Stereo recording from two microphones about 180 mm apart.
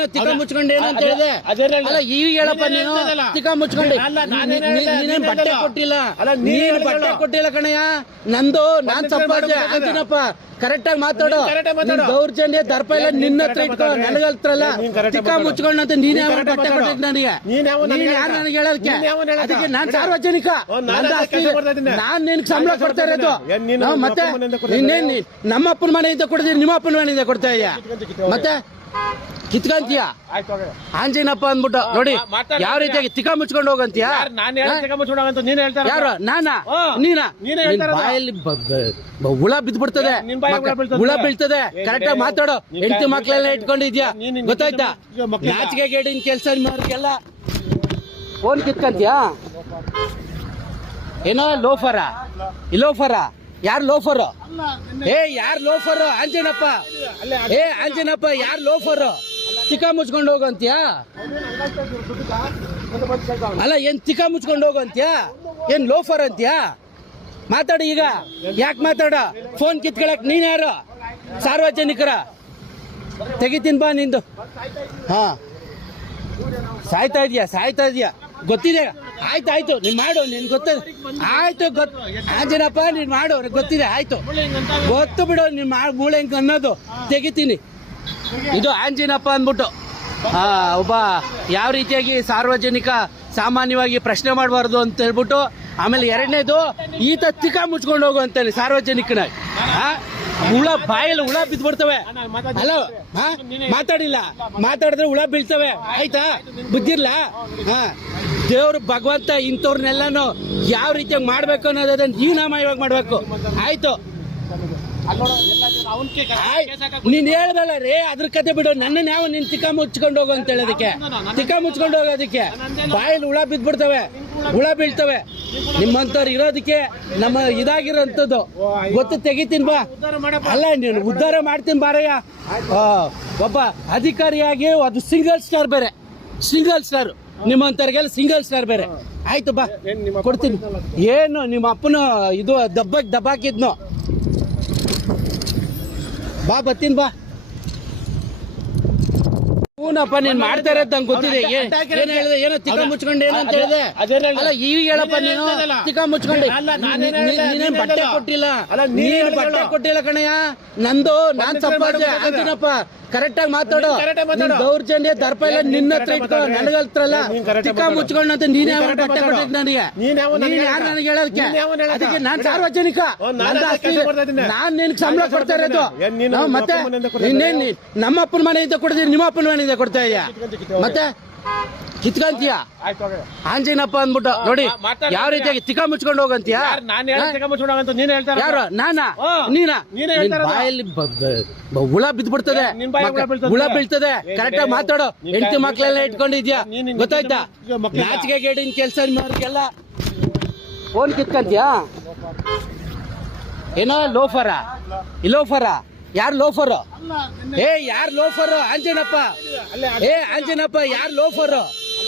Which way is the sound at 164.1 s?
55° left (ahead or behind).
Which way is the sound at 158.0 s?
35° left (ahead or behind).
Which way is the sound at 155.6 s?
45° left (ahead or behind).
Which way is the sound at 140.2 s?
35° left (ahead or behind).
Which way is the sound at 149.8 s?
25° left (ahead or behind).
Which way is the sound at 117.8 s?
40° left (ahead or behind).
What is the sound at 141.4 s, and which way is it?
Speech, 40° left (ahead or behind).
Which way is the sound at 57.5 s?
65° left (ahead or behind).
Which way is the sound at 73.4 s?
60° left (ahead or behind).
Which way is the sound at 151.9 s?
50° left (ahead or behind).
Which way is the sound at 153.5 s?
35° left (ahead or behind).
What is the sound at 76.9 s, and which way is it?
A man's voice, 50° left (ahead or behind).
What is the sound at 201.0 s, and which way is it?
Speech, 20° right (ahead or behind).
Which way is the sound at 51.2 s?
35° left (ahead or behind).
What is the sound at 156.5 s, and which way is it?
Speech, 55° left (ahead or behind).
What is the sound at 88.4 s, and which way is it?
Speech, 25° left (ahead or behind).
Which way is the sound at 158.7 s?
50° left (ahead or behind).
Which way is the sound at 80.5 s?
70° left (ahead or behind).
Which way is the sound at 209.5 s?
20° left (ahead or behind).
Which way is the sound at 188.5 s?
25° left (ahead or behind).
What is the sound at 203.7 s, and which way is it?
Speech, 35° left (ahead or behind).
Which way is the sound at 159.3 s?
35° left (ahead or behind).